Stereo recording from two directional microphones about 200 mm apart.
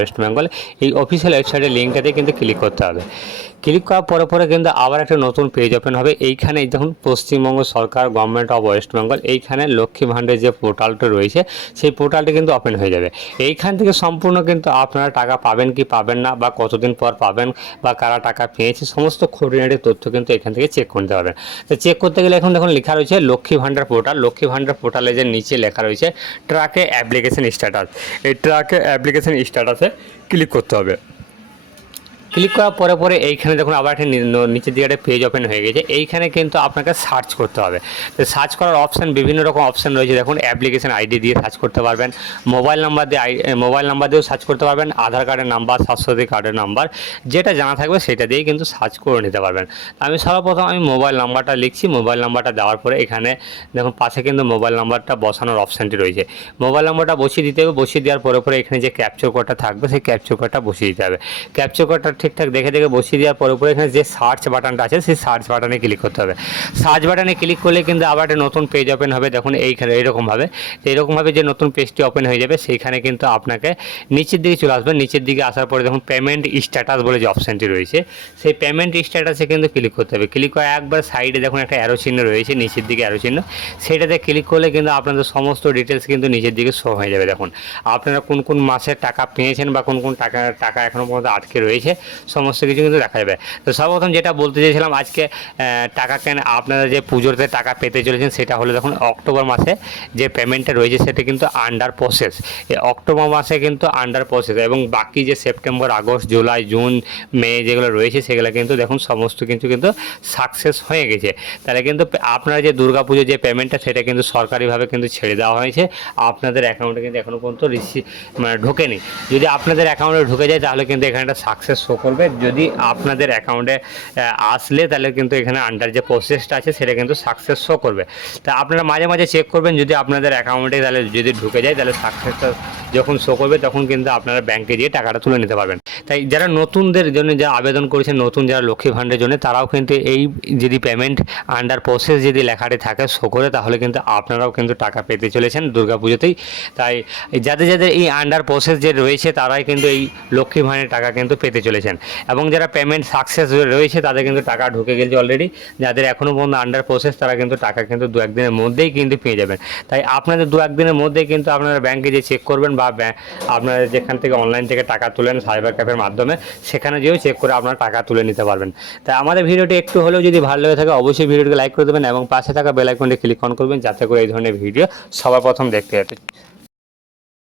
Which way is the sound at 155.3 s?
45° right (ahead or behind).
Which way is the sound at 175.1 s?
5° left (ahead or behind).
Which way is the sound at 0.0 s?
30° right (ahead or behind).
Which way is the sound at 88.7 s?
40° right (ahead or behind).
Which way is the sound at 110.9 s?
40° right (ahead or behind).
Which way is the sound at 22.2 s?
35° right (ahead or behind).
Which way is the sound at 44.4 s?
30° right (ahead or behind).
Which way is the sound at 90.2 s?
35° right (ahead or behind).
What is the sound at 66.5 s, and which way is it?
Speech, 45° right (ahead or behind).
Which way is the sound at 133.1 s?
45° right (ahead or behind).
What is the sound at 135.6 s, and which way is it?
Speech, 50° right (ahead or behind).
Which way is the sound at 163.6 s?
35° right (ahead or behind).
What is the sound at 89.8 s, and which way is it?
Speech, 20° right (ahead or behind).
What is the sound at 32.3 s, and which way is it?
A man's voice, 20° right (ahead or behind).